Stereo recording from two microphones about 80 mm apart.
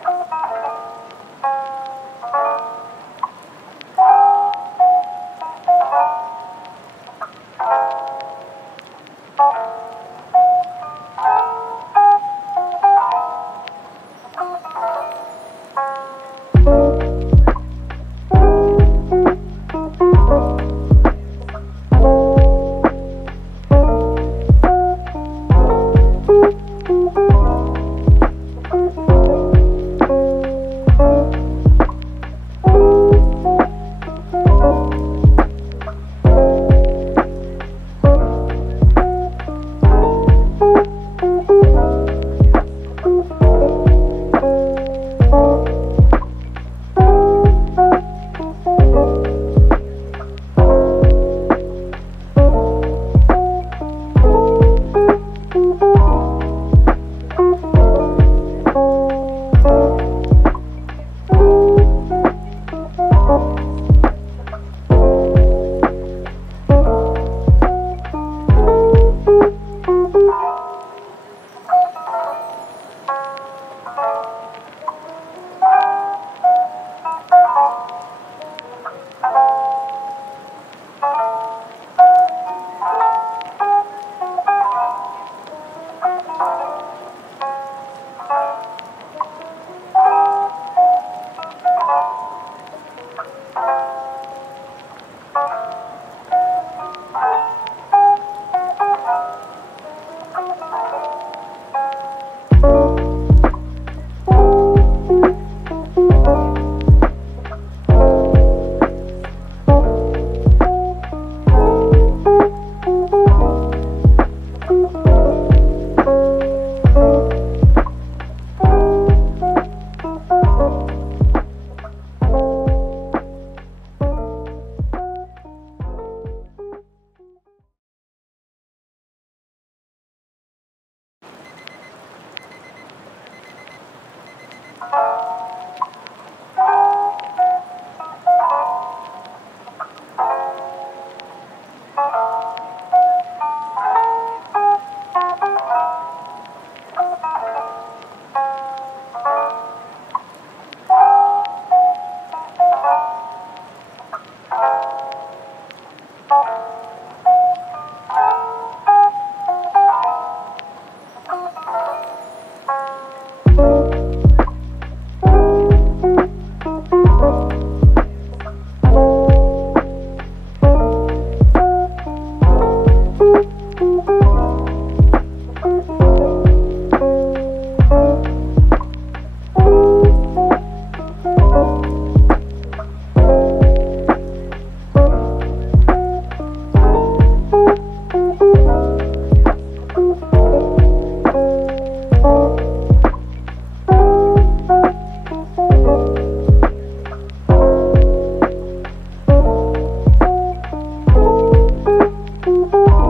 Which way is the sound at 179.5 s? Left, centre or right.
Centre.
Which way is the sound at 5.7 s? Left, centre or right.
Centre.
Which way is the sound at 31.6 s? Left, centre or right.
Centre.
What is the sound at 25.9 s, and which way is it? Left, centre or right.
Music, centre.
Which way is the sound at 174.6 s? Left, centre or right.
Centre.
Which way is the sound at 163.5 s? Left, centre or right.
Centre.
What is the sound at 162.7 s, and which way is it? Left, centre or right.
Music, centre.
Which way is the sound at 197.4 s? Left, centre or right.
Centre.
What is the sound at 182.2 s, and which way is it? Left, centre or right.
Music, left.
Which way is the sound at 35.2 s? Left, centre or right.
Centre.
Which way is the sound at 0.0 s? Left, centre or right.
Centre.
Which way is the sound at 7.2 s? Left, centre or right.
Centre.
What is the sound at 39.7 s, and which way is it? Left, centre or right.
Music, centre.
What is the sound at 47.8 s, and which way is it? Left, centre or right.
Music, centre.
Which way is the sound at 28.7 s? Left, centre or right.
Left.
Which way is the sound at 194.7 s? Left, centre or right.
Centre.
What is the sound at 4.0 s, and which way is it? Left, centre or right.
Music, centre.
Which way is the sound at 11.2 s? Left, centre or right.
Right.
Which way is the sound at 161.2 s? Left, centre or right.
Centre.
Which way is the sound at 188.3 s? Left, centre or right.
Centre.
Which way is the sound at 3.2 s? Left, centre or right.
Centre.